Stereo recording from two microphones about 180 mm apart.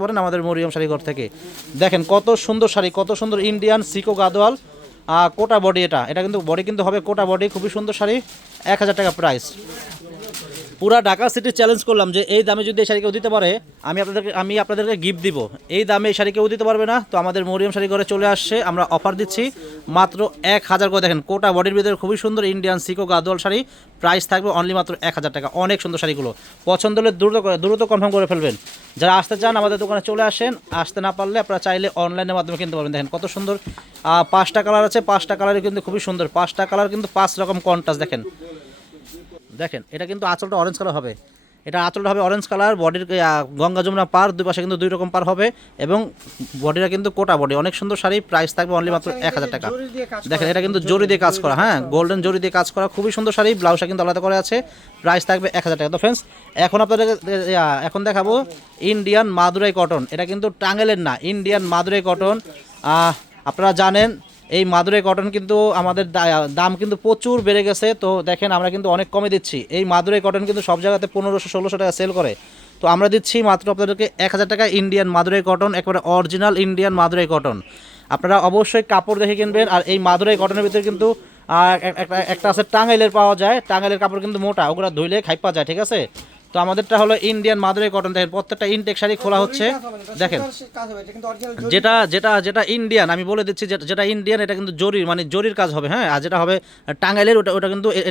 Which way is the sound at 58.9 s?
5° left (ahead or behind).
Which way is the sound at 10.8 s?
Centre (ahead or behind).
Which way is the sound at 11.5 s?
35° right (ahead or behind).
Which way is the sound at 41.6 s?
5° right (ahead or behind).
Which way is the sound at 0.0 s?
Centre (ahead or behind).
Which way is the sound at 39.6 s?
5° right (ahead or behind).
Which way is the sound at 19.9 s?
Centre (ahead or behind).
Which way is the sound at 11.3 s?
15° right (ahead or behind).